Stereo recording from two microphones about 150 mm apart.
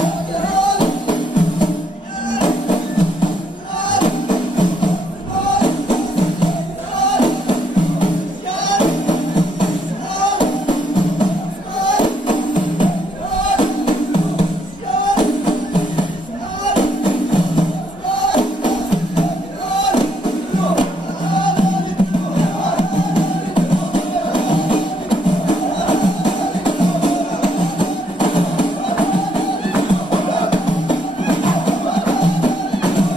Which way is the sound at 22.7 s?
35° left (ahead or behind).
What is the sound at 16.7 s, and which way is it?
Music, 30° left (ahead or behind).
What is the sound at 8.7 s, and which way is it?
Music, 30° left (ahead or behind).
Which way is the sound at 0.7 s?
30° left (ahead or behind).